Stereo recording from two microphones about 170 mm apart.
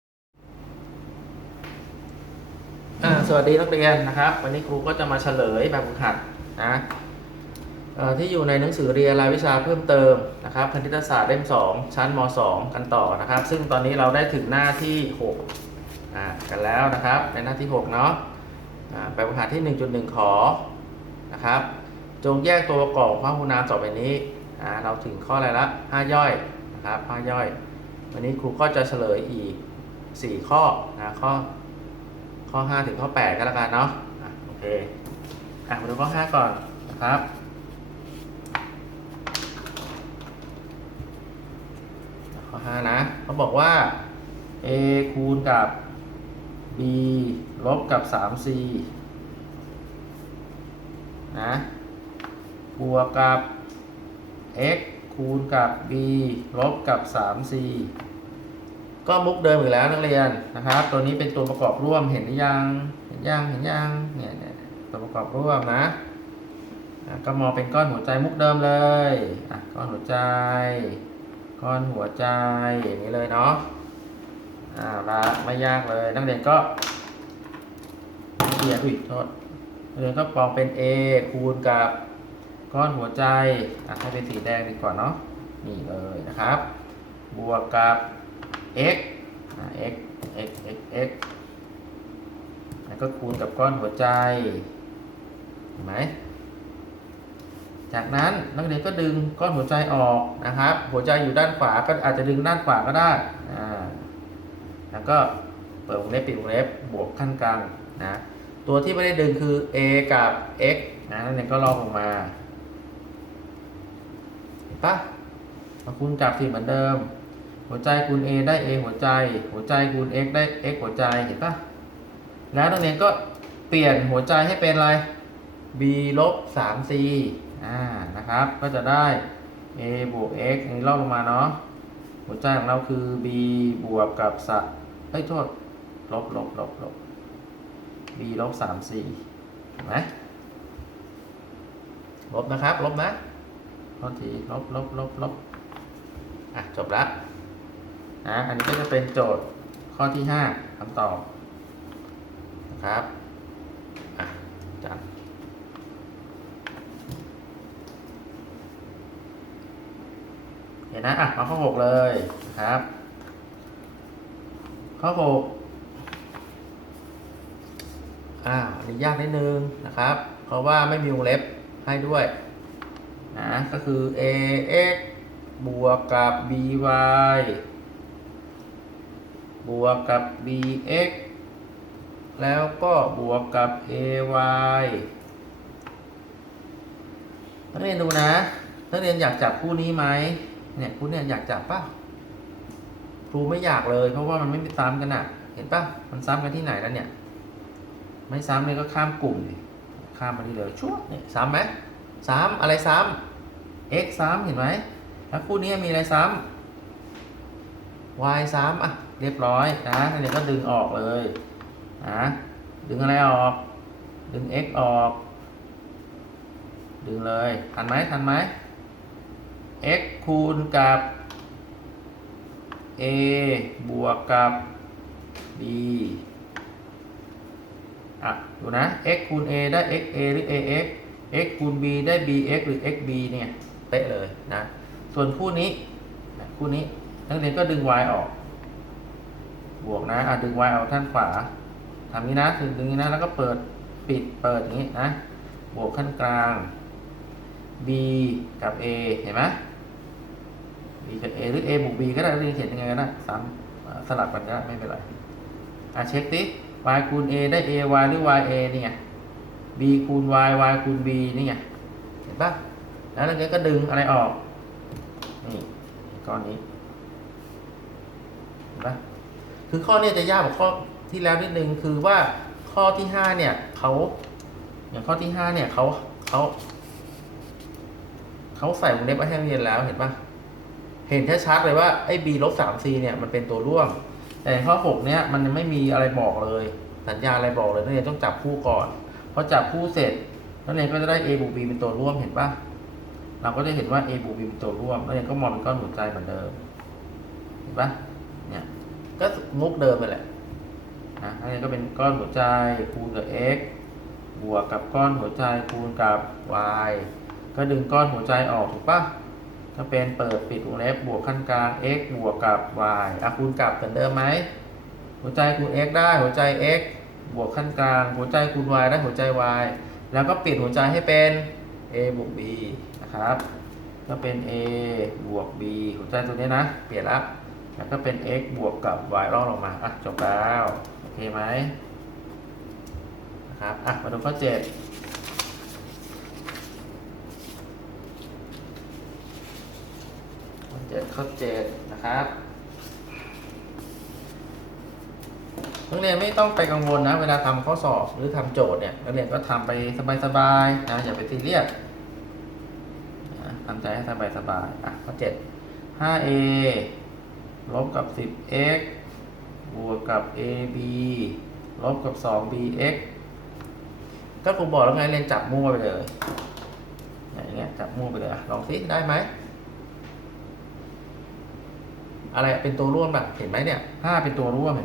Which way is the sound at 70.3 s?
15° right (ahead or behind).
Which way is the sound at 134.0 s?
20° right (ahead or behind).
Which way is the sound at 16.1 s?
15° right (ahead or behind).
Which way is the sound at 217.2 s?
15° right (ahead or behind).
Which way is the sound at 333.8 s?
25° right (ahead or behind).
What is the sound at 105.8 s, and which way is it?
Speech, 25° right (ahead or behind).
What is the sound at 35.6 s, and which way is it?
A man's voice, 15° right (ahead or behind).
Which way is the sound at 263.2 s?
25° right (ahead or behind).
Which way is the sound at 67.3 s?
20° right (ahead or behind).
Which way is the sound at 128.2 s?
20° right (ahead or behind).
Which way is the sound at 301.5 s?
20° right (ahead or behind).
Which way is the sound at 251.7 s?
15° right (ahead or behind).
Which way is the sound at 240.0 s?
20° right (ahead or behind).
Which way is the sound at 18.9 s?
25° right (ahead or behind).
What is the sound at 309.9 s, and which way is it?
Speech, 15° right (ahead or behind).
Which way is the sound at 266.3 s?
15° right (ahead or behind).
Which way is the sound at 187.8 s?
15° right (ahead or behind).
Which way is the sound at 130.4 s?
20° right (ahead or behind).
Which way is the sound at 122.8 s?
20° right (ahead or behind).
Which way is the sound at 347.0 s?
25° right (ahead or behind).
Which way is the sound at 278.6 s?
25° right (ahead or behind).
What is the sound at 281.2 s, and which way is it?
Speech, 25° right (ahead or behind).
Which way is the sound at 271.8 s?
25° right (ahead or behind).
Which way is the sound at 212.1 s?
15° right (ahead or behind).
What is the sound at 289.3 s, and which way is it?
A man's voice, 20° right (ahead or behind).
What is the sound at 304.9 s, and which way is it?
Speech, 20° right (ahead or behind).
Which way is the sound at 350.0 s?
20° right (ahead or behind).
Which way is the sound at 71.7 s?
20° right (ahead or behind).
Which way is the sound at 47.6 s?
20° right (ahead or behind).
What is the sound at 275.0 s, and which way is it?
Speech, 25° right (ahead or behind).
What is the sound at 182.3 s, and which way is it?
Speech, 20° right (ahead or behind).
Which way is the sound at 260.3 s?
15° right (ahead or behind).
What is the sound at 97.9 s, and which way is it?
Speech, 20° right (ahead or behind).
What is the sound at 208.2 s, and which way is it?
Speech, 25° right (ahead or behind).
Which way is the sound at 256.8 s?
15° right (ahead or behind).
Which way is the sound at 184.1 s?
15° right (ahead or behind).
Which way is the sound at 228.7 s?
20° right (ahead or behind).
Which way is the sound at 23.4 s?
25° right (ahead or behind).